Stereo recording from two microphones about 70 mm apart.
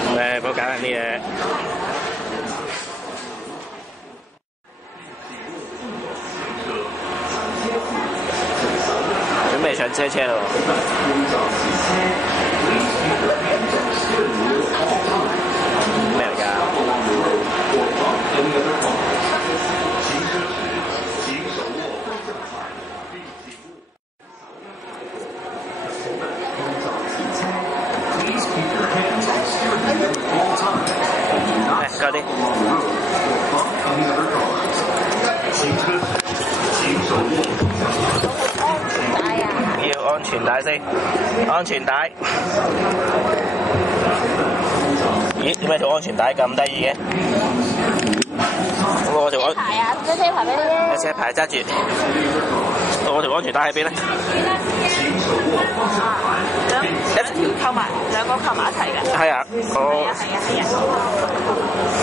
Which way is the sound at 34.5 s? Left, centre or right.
Centre.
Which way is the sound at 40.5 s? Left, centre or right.
Right.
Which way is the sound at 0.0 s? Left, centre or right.
Centre.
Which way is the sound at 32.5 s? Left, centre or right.
Centre.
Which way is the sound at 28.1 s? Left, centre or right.
Centre.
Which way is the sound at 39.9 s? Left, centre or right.
Right.